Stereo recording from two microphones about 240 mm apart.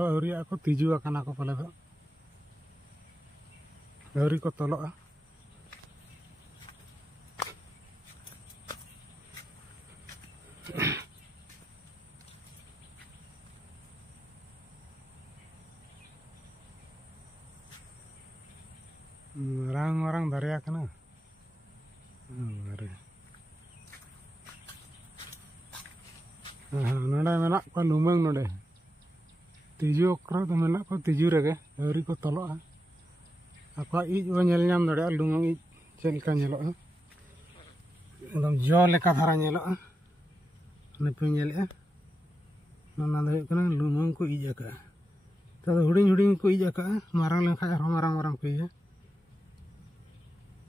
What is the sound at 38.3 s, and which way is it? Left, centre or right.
Speech, centre.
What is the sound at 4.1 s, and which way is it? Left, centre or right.
A man's voice, centre.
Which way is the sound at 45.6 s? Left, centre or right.
Centre.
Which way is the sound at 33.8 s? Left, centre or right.
Centre.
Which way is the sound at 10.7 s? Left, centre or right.
Centre.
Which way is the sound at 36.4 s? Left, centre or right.
Right.